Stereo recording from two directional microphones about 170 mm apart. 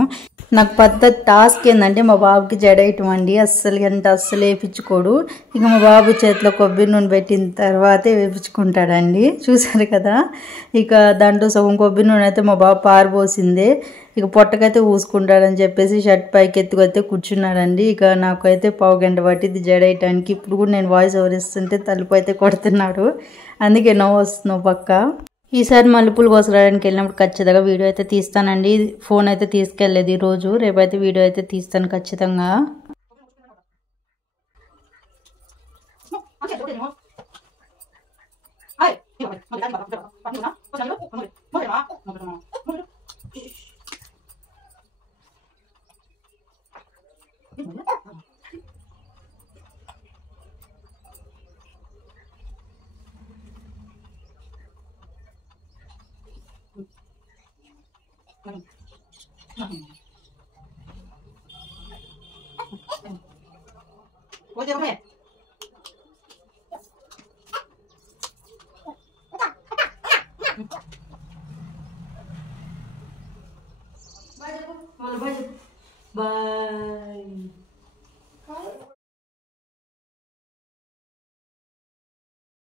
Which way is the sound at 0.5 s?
20° left (ahead or behind).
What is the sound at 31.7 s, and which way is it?
A woman's voice, 5° left (ahead or behind).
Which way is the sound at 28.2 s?
5° left (ahead or behind).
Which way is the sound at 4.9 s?
Centre (ahead or behind).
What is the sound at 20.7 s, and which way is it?
A woman's voice, centre (ahead or behind).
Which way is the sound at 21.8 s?
Centre (ahead or behind).